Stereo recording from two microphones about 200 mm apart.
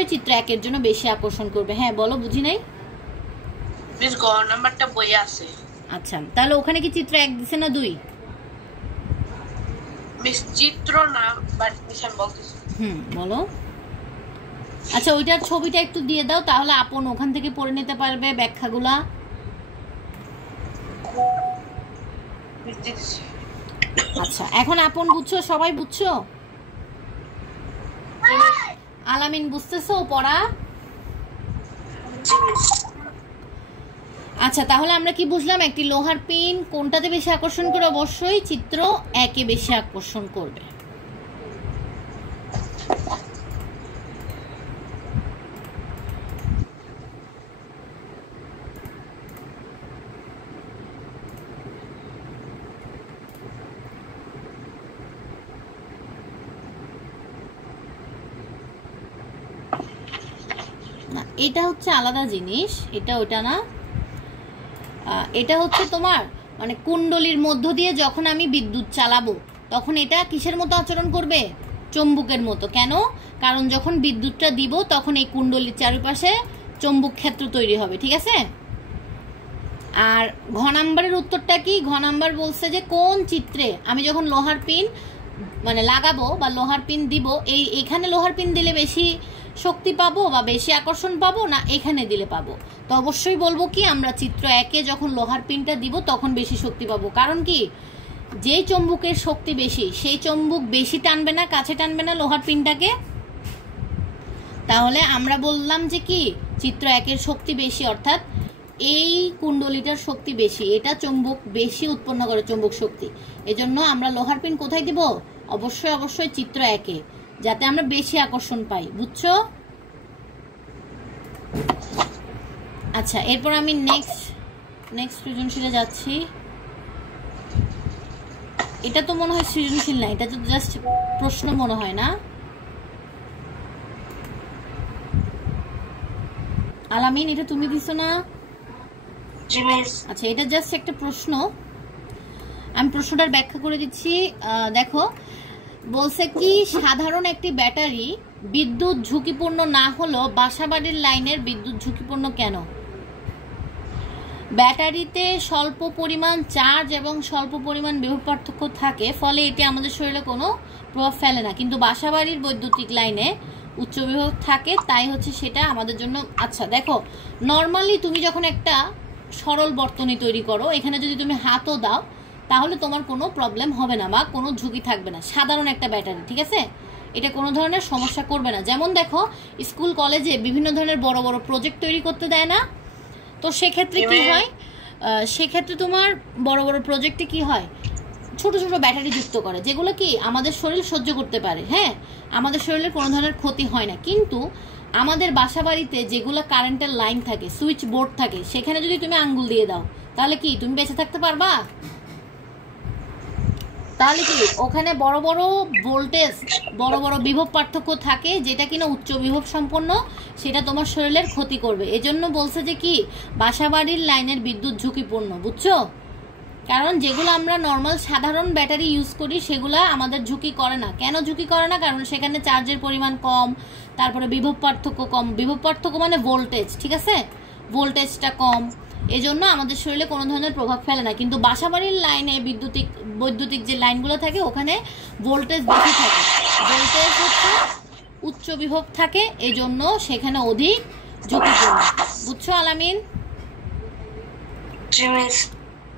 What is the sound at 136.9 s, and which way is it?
A woman's voice, 30° left (ahead or behind).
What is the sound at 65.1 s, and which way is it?
A woman's voice, 30° left (ahead or behind).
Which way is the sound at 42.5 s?
30° right (ahead or behind).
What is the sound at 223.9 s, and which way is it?
A woman's voice, 30° left (ahead or behind).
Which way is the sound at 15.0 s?
30° left (ahead or behind).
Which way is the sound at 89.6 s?
30° left (ahead or behind).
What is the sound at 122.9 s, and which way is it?
A woman's voice, 30° left (ahead or behind).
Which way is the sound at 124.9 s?
30° left (ahead or behind).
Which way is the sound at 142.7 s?
30° left (ahead or behind).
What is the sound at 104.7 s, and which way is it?
A woman's voice, 35° left (ahead or behind).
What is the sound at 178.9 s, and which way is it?
A woman's voice, 30° left (ahead or behind).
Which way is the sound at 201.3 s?
30° left (ahead or behind).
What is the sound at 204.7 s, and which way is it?
A woman's voice, 25° left (ahead or behind).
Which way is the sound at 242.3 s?
30° left (ahead or behind).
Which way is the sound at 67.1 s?
35° left (ahead or behind).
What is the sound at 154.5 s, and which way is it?
A woman's voice, 30° left (ahead or behind).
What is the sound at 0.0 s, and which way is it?
A woman's voice, 30° left (ahead or behind).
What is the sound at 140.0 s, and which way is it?
A woman's voice, 30° left (ahead or behind).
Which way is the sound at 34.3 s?
30° left (ahead or behind).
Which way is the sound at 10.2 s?
30° right (ahead or behind).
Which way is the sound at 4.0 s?
30° right (ahead or behind).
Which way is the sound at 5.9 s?
35° left (ahead or behind).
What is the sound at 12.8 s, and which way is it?
A woman's voice, 30° left (ahead or behind).